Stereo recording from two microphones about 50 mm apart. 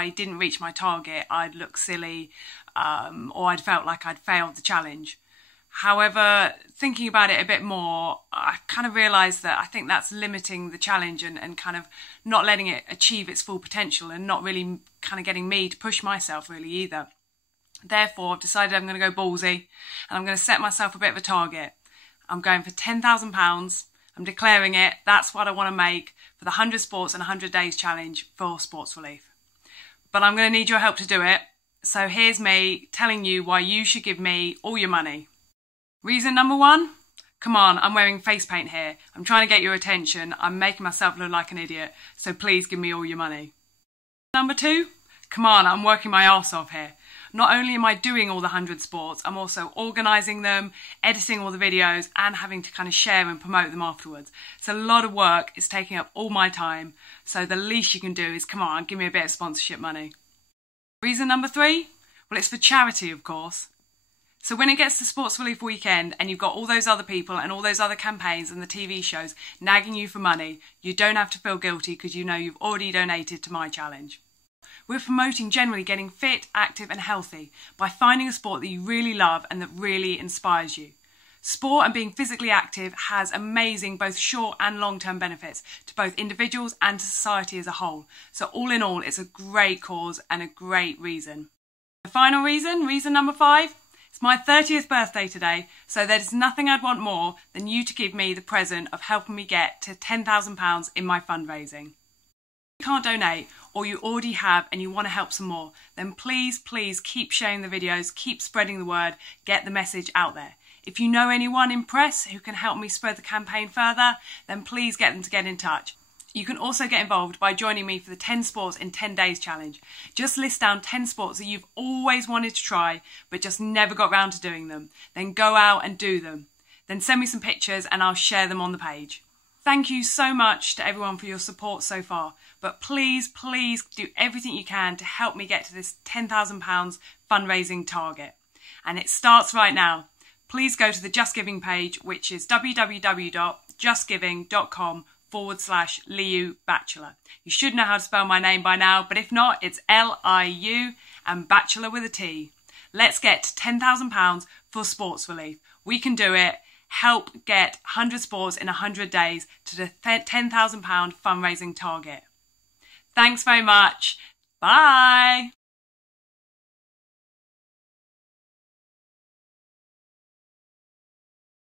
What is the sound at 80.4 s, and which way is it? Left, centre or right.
A woman's voice, centre.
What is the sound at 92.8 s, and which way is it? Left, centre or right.
A woman's voice, right.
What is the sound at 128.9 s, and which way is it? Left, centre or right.
A woman's voice, centre.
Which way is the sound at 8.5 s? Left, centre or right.
Right.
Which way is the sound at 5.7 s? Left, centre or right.
Right.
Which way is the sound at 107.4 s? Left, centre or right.
Centre.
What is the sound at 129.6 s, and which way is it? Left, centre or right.
Speech, right.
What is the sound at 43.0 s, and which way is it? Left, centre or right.
Speech, right.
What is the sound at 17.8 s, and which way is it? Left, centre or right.
Speech, right.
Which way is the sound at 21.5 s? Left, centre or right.
Right.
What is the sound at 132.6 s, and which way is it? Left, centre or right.
Speech, centre.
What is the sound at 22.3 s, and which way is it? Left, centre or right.
Speech, right.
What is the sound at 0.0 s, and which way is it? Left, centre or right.
Speech, right.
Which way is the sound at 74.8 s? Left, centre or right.
Right.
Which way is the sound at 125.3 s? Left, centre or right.
Centre.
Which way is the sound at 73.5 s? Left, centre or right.
Centre.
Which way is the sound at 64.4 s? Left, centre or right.
Right.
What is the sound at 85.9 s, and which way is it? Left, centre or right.
Speech, centre.